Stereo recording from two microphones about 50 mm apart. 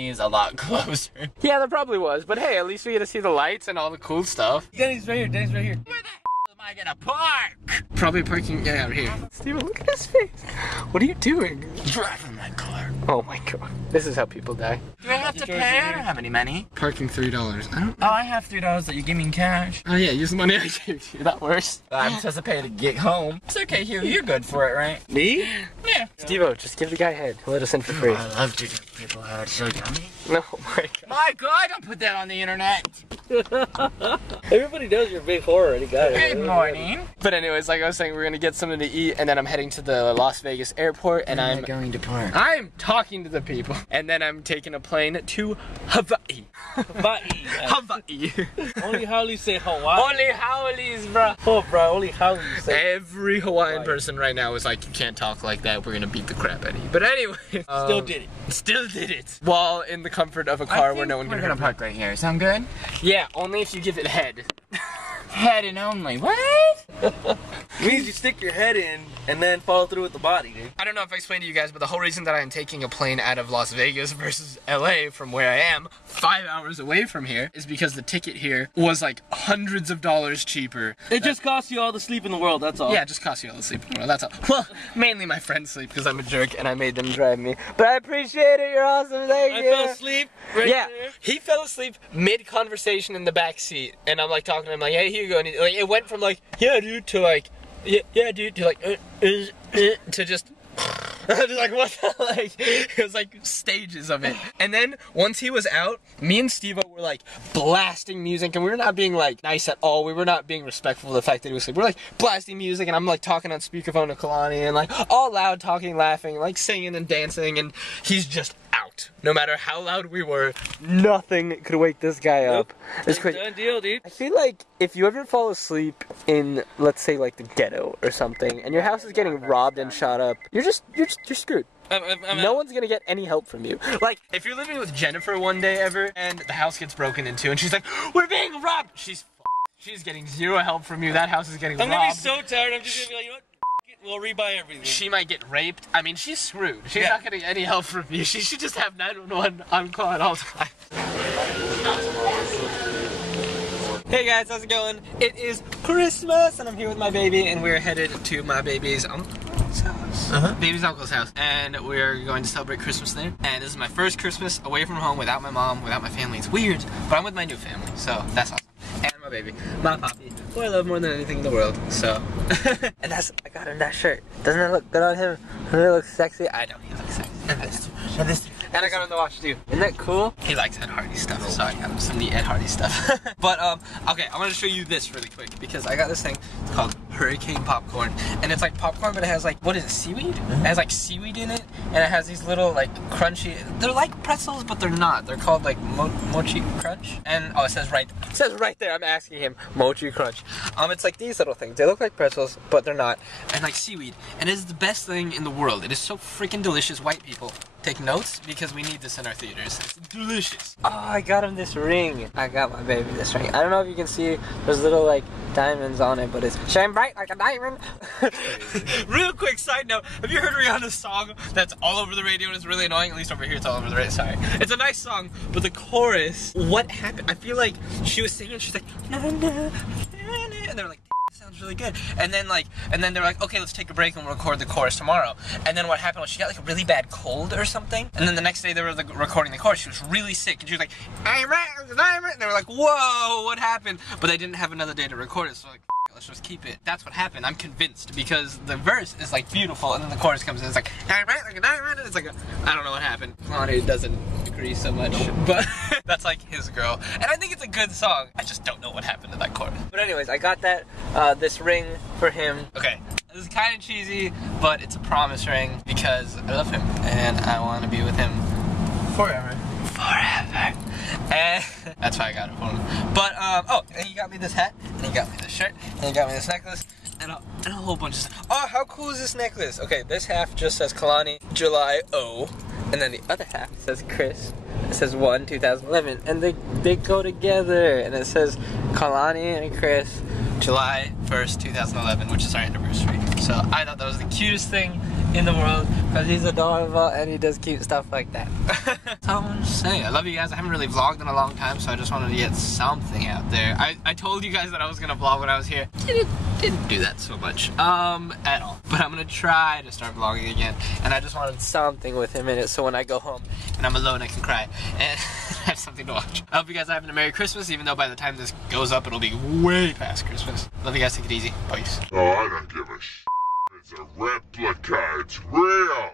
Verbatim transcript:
is a lot closer. Yeah, there probably was, but hey, at least we get to see the lights and all the cool stuff. Denny's right here, Denny's right here. Where the hell am I gonna park? Probably parking, yeah, out here. Steven, look at his face. What are you doing? Driving my car. Oh my god. This is how people die. Do I have to pay? I don't have any money. Parking three dollars. I don't know. Oh, I have three dollars that you give me in cash. Oh yeah, use the money I gave you. That works. I'm supposed to pay to get home. It's okay, Hugh. You're good for it, right? Me? Yeah. Steve-O, just give the guy a head. He'll let us in for free. Oh, I love to give people a head. So yummy. No, my god. My god, don't put that on the internet. Everybody knows you're a big horror. You got it. Good morning. But anyways, like I was saying, we're gonna get something to eat, and then I'm heading to the Las Vegas airport, and I'm, I'm going to park. I'm talking to the people, and then I'm taking a plane to Hawaii. Hawaii. Hawaii. Only Howleys say Hawaii. Only Howleys, bro. Oh, bro. Only Howleys say. Every Hawaiian Hawaii. person right now is like, you can't talk like that. We're gonna beat the crap out of you. But anyway, um, still did it. Still did it. While in the comfort of a car where no one can hear me. We're gonna park right here. Sound good? Yeah, only if you give it head. Head and only. What? Means you stick your head in and then follow through with the body, dude. I don't know if I explained to you guys, but the whole reason that I am taking a plane out of Las Vegas versus L A from where I am, five hours away from here, is because the ticket here was like hundreds of dollars cheaper. It just costs you all the sleep in the world, that's all. Yeah, it just costs you all the sleep in the world, that's all. Well, mainly my friends sleep because I'm a jerk and I made them drive me. But I appreciate it, you're awesome, thank I you. I fell asleep right Yeah, there. He fell asleep mid-conversation in the back seat, and I'm like talking to him like, hey, Hugo, and he, like, it went from like, yeah, dude, to like, yeah, yeah, dude, to like, uh, uh, uh, to just, just like, what the, like, it was like stages of it. And then, once he was out, me and Steve-O were like, blasting music, and we were not being like, nice at all, we were not being respectful of the fact that he was asleep. We were like, blasting music, and I'm like, talking on speakerphone to Kalani, and like, all loud, talking, laughing, like, singing and dancing, and he's just out. No matter how loud we were, nothing could wake this guy up. Nope. It's crazy. Done deal, dude. I feel like if you ever fall asleep in, let's say, like the ghetto or something, and your house is getting robbed and shot up, you're just, you're just, you're screwed. I'm, I'm, I'm no one's gonna get any help from you. Like, if you're living with Jennifer one day ever, and the house gets broken into, and she's like, we're being robbed! She's She's getting zero help from you. That house is getting I'm robbed. I'm gonna be so tired, I'm just gonna be like, you know what? We'll rebuy everything. She might get raped. I mean, she's screwed. She's yeah. not getting any help from you. She should just have nine one one on call at all times. Hey guys, how's it going? It is Christmas, and I'm here with my baby, and we're headed to my baby's uncle's house. Uh-huh. Baby's uncle's house, and we're going to celebrate Christmas there. And this is my first Christmas away from home, without my mom, without my family. It's weird, but I'm with my new family, so that's awesome. And my baby, my poppy. who I love more than anything in the world, so. And that's, I got him that shirt. Doesn't it look good on him? Doesn't it look sexy? I know he looks sexy. And this, and this. And I got him the watch too. Isn't that cool? He likes Ed Hardy stuff, so I got him some neat Ed Hardy stuff. But um, okay, I want to show you this really quick because I got this thing called Hurricane Popcorn, and it's like popcorn, but it has like, what is it, seaweed? It has like seaweed in it, and it has these little like crunchy. They're like pretzels, but they're not. They're called like mo mochi crunch. And oh, it says right, it says right there. I'm asking him mochi crunch. Um, it's like these little things. They look like pretzels, but they're not, and like seaweed. And it is the best thing in the world. It is so freaking delicious. White people, take notes because we need this in our theaters. It's delicious. Oh, I got him this ring. I got my baby this ring. I don't know if you can see, there's little like diamonds on it, but it's shine bright like a diamond. Real quick side note, have you heard Rihanna's song that's all over the radio and it's really annoying? At least over here it's all over the radio, sorry. It's a nice song, but the chorus, what happened? I feel like she was singing, she's like, na, na, na, na, and they're like, sounds really good, and then like and then they're like, okay, let's take a break and we'll record the chorus tomorrow. And then what happened was she got like a really bad cold or something, and then the next day they were like, recording the chorus. She was really sick and she was like, I'm right, I'm right. And they were like, whoa, what happened? But they didn't have another day to record it, so like, let's just keep it. That's what happened. I'm convinced because the verse is like beautiful and then the chorus comes in, it's like, I'm right, like a it's like a, I don't know what happened. Kanye doesn't agree so much, but that's like his girl, and I think it's a good song. I just don't know what happened to that chorus. But anyways, I got that uh, this ring for him. Okay, this is kind of cheesy, but it's a promise ring because I love him and I want to be with him forever. Forever. And that's why I got it for him. But um, oh, and he got me this hat, and he got me this shirt, and he got me this necklace, and a, and a whole bunch of stuff. Oh, how cool is this necklace? Okay, this half just says Kalani July O, and then the other half says Chris. It says one two thousand eleven, and they they go together, and it says Kalani and Chris July first two thousand eleven, which is our anniversary. So I thought that was the cutest thing in the world because he's adorable and he does cute stuff like that. That's all I want to say. I love you guys. I haven't really vlogged in a long time, so I just wanted to get something out there. I, I told you guys that I was gonna vlog when I was here. Didn't, didn't do that so much um at all, but I'm gonna try to start vlogging again, and I just wanted something with him in it so when I go home and I'm alone I can cry and have something to watch. I hope you guys are having a Merry Christmas, even though by the time this goes up it'll be way past Christmas. Love you guys. Take it easy. Peace. Oh, I don't give a sh**. It's a replica. It's real.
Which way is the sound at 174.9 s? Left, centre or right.
Left.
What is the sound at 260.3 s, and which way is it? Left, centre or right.
Speech, left.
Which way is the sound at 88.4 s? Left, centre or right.
Left.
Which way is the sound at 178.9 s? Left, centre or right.
Centre.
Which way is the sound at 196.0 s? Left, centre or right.
Right.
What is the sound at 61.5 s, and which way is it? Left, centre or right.
Speech, centre.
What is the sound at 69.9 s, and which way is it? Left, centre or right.
Speech, left.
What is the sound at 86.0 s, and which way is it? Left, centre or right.
Speech, right.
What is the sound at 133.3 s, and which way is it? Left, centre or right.
Speech, left.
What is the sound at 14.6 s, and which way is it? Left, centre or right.
Speech, centre.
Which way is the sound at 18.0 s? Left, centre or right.
Right.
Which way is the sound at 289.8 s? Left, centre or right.
Left.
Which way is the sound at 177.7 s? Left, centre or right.
Centre.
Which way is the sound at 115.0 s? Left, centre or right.
Centre.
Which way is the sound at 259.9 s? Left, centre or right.
Left.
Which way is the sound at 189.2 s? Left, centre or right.
Centre.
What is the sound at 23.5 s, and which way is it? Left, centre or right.
Speech, centre.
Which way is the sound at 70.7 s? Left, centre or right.
Centre.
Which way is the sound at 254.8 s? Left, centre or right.
Centre.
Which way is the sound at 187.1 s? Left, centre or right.
Centre.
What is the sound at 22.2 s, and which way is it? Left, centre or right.
Speech, centre.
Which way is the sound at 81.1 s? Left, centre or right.
Centre.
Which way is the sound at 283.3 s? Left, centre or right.
Left.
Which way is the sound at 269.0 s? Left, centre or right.
Right.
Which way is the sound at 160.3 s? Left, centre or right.
Right.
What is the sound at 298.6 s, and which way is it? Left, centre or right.
Speech, centre.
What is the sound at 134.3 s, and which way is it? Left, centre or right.
Speech, centre.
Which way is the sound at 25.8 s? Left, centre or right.
Centre.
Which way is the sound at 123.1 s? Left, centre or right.
Centre.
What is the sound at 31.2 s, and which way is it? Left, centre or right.
A man's voice, right.